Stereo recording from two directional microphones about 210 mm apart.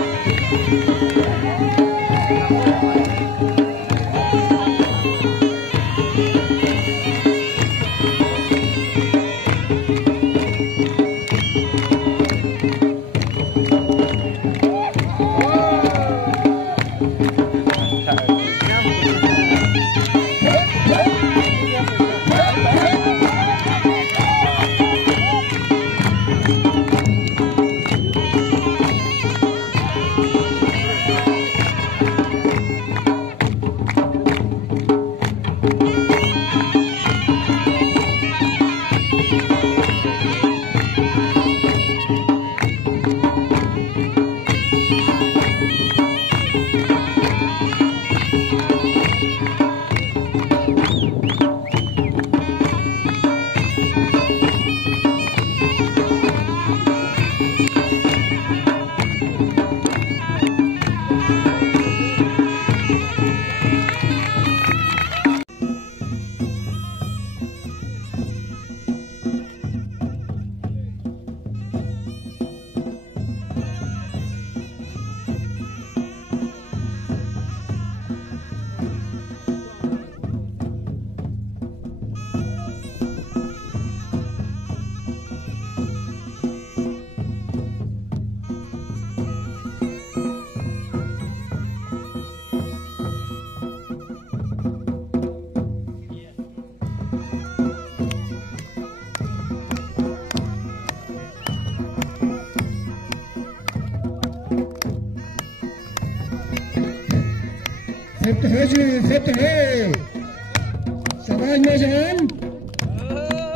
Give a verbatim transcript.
Fit है जी, fit है। शाबाश नौजवान।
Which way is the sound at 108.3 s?
50° left (ahead or behind).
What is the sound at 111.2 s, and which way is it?
Music, 45° left (ahead or behind).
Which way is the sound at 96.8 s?
35° left (ahead or behind).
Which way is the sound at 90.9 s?
35° left (ahead or behind).